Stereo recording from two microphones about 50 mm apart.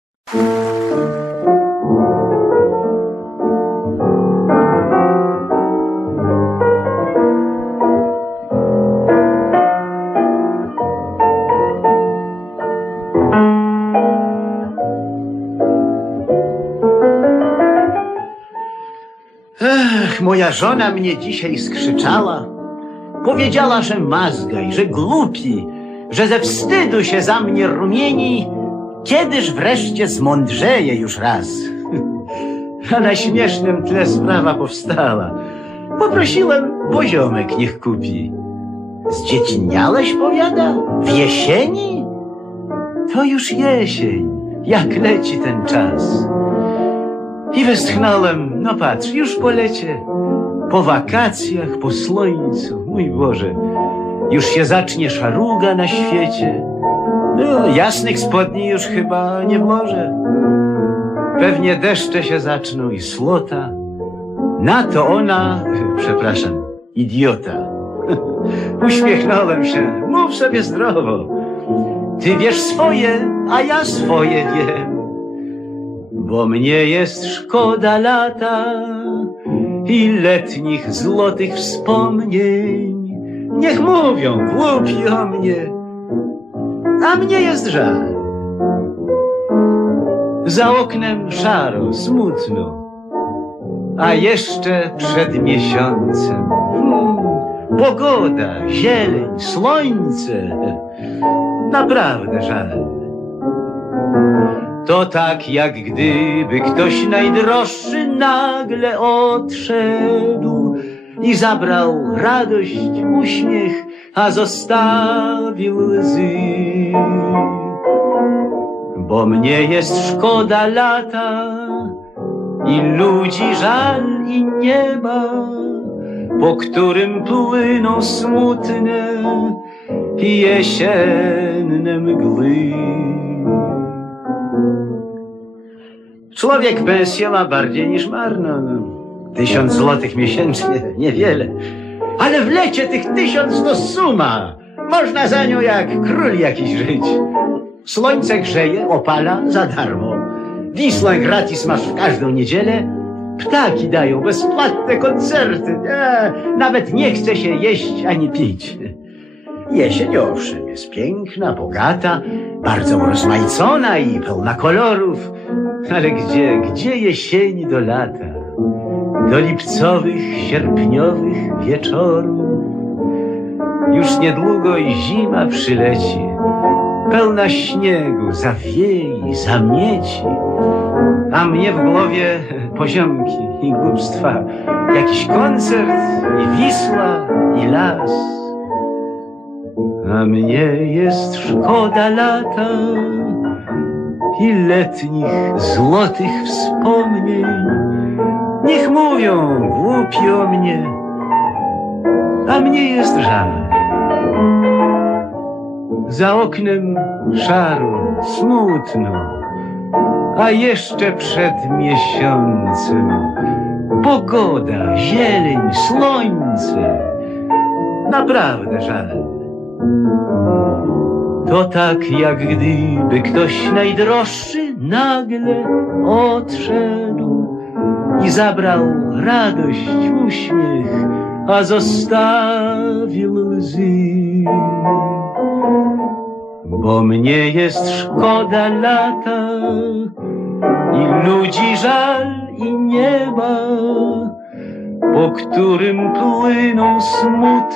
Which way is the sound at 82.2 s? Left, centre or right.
Centre.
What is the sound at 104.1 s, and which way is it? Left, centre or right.
Music, centre.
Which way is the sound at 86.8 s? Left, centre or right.
Centre.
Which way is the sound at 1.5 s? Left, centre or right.
Centre.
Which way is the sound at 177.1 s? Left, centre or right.
Centre.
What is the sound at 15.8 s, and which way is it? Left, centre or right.
Music, centre.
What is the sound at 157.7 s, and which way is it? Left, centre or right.
Speech, centre.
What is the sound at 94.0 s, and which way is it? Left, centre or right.
Music, centre.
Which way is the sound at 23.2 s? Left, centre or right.
Centre.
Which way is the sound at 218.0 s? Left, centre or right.
Centre.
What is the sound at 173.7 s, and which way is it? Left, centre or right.
Speech, centre.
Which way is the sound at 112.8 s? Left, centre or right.
Centre.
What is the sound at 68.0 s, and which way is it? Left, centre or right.
Speech, centre.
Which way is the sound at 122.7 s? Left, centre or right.
Centre.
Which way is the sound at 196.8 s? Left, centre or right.
Centre.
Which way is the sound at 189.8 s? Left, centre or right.
Centre.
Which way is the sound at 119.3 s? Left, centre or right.
Centre.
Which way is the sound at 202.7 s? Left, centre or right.
Centre.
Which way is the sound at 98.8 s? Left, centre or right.
Centre.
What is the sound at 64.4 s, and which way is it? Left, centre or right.
Speech, centre.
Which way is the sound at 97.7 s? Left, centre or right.
Centre.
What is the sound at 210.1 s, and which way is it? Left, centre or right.
Music, centre.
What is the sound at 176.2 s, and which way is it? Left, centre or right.
Music, centre.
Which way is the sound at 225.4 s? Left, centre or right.
Centre.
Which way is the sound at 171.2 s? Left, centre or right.
Centre.